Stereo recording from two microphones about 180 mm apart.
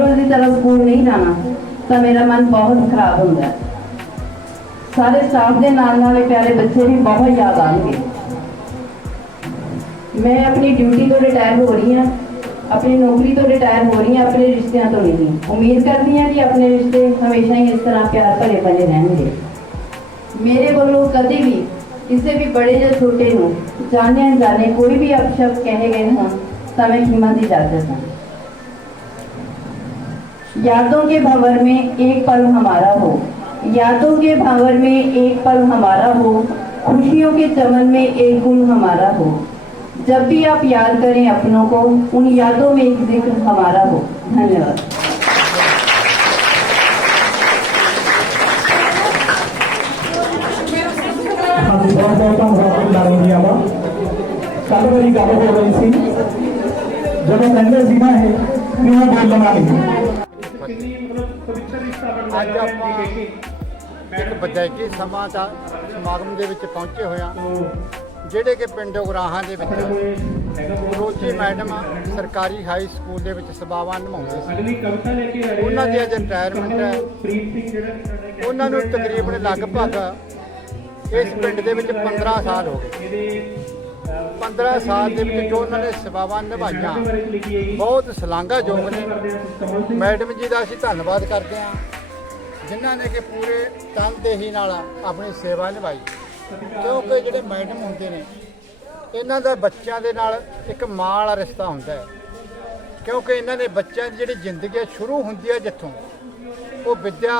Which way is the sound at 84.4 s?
10° right (ahead or behind).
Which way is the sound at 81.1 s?
10° right (ahead or behind).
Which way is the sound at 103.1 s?
5° left (ahead or behind).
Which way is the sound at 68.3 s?
5° right (ahead or behind).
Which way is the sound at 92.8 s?
60° left (ahead or behind).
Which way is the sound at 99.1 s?
20° right (ahead or behind).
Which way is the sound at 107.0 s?
5° right (ahead or behind).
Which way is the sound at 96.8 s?
30° right (ahead or behind).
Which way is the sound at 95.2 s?
15° left (ahead or behind).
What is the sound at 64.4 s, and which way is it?
Speech, 10° right (ahead or behind).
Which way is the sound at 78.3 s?
5° right (ahead or behind).